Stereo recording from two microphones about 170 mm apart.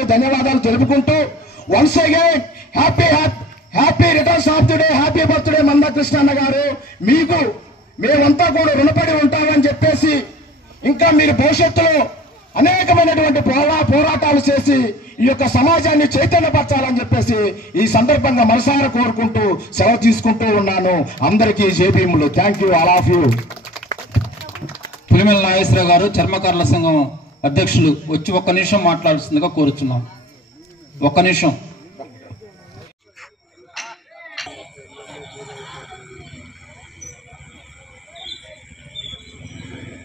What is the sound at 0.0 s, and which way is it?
A man's voice, 65° left (ahead or behind).